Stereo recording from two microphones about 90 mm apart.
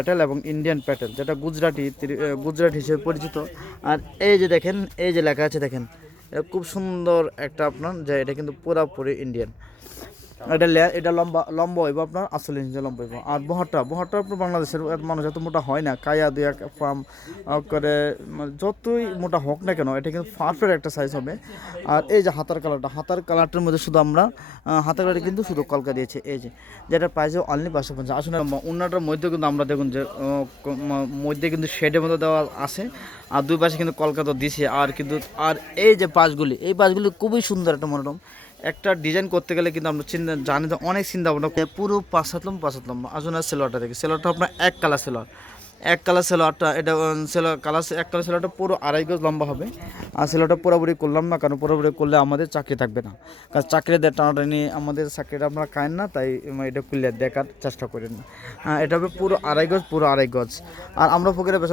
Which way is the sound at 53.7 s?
80° left.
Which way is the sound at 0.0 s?
20° left (ahead or behind).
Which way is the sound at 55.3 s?
35° left (ahead or behind).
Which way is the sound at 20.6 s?
30° left (ahead or behind).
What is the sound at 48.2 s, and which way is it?
Speech, 15° left (ahead or behind).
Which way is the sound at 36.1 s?
85° left.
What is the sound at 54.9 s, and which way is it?
A man's voice, 50° left (ahead or behind).